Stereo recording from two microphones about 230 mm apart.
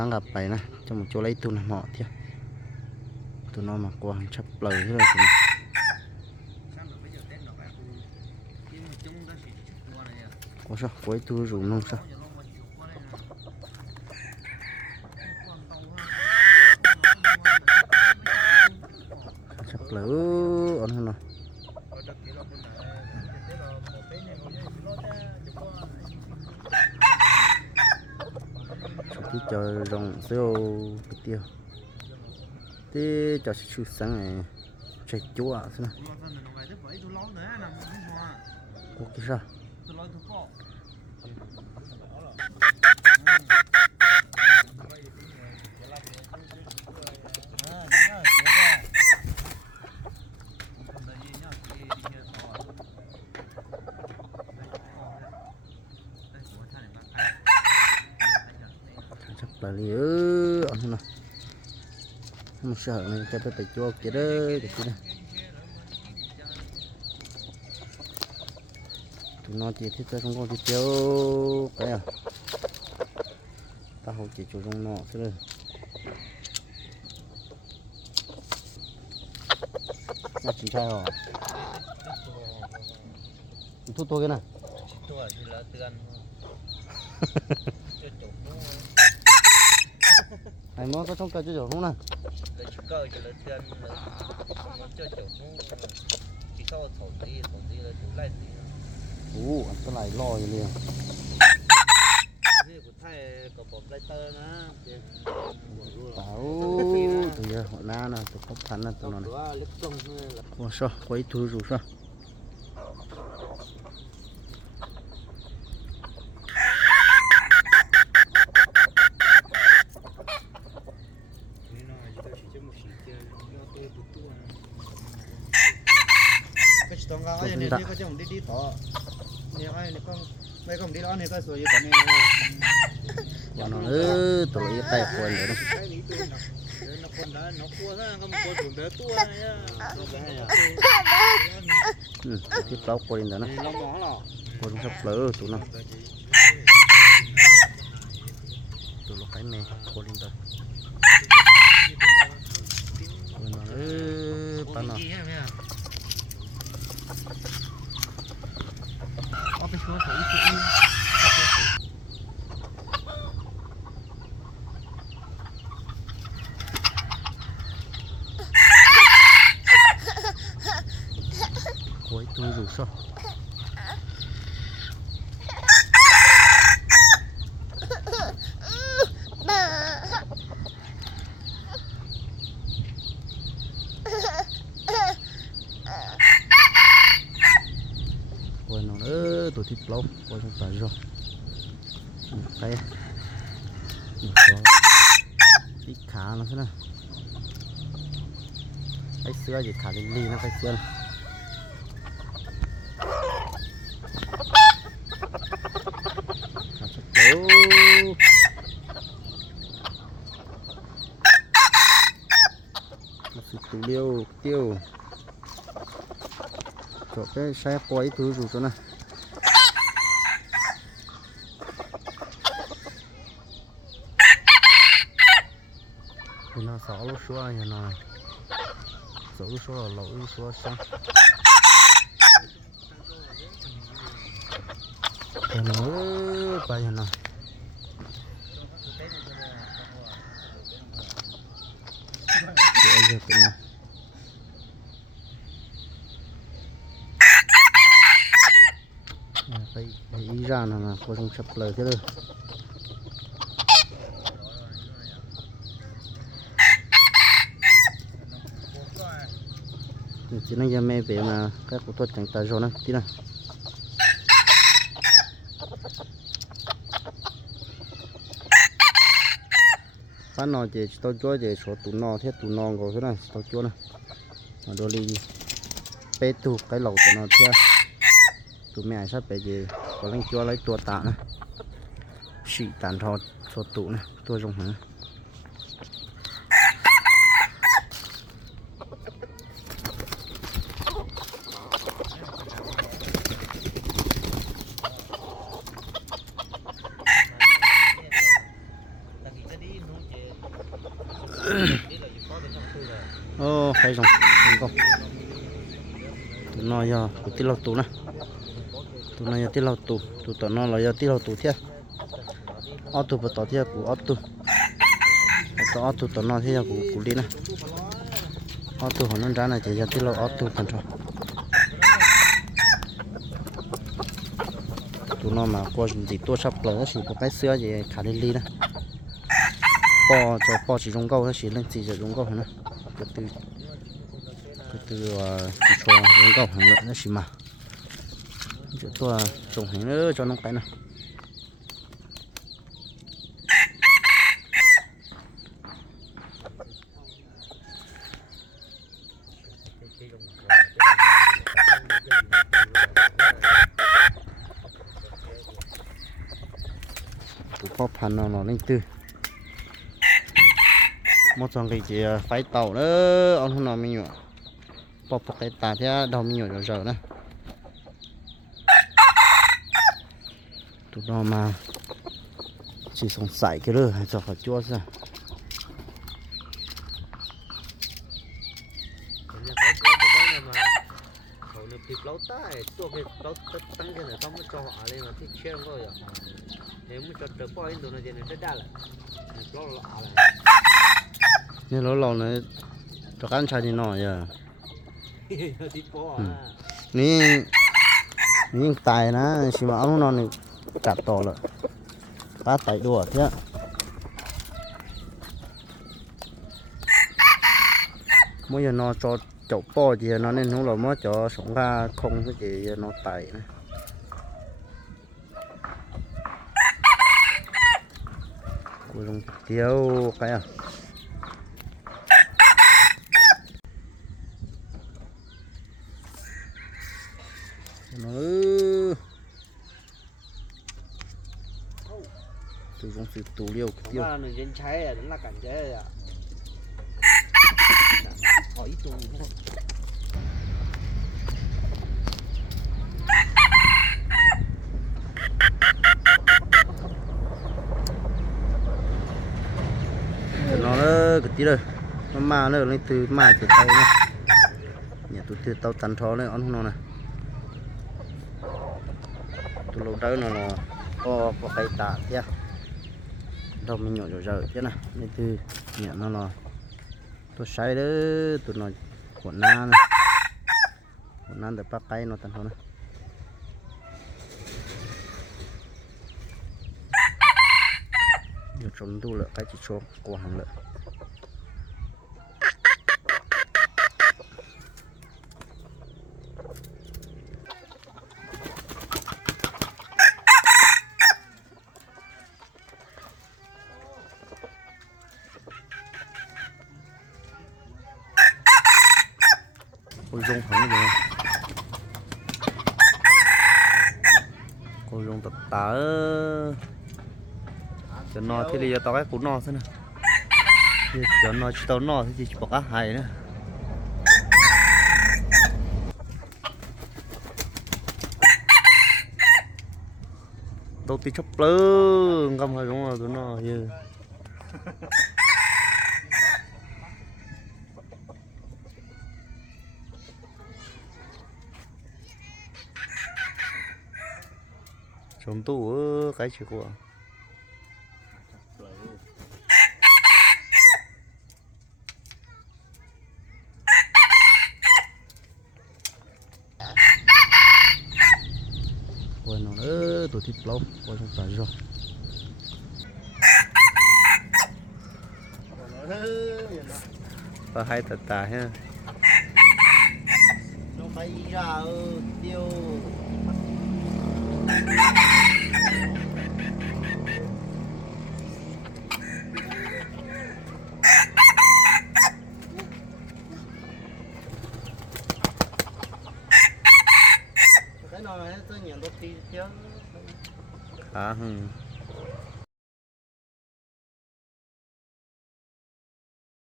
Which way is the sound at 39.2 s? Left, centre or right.
Centre.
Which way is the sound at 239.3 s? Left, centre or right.
Left.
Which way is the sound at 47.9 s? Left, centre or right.
Left.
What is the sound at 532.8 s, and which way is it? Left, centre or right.
Chicken, centre.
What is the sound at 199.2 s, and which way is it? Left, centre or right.
Speech, centre.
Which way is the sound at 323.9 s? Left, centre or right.
Centre.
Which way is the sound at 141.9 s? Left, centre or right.
Centre.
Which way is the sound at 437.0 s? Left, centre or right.
Centre.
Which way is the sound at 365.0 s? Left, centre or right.
Centre.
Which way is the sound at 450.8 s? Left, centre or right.
Centre.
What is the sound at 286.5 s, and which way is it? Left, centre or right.
Chicken, centre.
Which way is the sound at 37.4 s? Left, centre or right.
Right.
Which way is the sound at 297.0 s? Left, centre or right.
Centre.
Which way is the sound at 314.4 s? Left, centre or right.
Left.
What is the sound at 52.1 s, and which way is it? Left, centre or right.
Chicken, right.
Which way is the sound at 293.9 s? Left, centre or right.
Centre.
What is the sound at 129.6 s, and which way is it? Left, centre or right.
Speech, left.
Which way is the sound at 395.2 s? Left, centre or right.
Left.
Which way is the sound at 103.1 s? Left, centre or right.
Right.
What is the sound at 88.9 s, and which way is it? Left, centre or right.
Chicken, right.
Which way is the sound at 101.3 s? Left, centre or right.
Centre.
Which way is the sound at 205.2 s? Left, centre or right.
Centre.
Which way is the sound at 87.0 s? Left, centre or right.
Centre.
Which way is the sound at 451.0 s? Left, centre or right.
Centre.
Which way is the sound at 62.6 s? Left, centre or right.
Centre.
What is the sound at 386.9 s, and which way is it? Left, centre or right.
Speech, left.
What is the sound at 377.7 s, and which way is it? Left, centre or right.
Bird, left.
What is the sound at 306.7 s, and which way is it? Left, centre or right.
Speech, centre.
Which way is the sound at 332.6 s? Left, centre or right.
Right.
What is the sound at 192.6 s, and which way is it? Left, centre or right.
Speech, centre.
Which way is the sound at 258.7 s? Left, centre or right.
Right.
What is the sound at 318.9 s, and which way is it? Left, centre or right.
Speech, left.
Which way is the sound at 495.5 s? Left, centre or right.
Centre.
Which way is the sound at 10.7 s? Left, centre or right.
Centre.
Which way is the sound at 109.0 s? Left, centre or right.
Centre.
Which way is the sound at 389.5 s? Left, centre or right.
Left.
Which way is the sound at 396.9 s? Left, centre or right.
Centre.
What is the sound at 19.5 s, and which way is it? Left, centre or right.
Chicken, centre.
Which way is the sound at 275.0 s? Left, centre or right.
Left.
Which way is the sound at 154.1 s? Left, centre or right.
Centre.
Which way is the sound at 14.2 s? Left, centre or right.
Left.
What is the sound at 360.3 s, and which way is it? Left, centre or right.
Chicken, left.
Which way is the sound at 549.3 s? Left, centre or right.
Right.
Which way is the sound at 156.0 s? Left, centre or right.
Left.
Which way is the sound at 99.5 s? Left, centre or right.
Centre.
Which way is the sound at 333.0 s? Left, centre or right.
Centre.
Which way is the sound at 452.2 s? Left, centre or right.
Centre.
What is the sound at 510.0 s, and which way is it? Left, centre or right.
Chicken, centre.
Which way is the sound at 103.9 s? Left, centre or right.
Right.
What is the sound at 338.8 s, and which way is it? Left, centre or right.
Chicken, right.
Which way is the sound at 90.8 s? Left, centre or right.
Centre.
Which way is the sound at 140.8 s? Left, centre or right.
Centre.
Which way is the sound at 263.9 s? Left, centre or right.
Right.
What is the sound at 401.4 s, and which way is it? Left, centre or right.
Speech, right.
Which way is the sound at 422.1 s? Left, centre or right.
Right.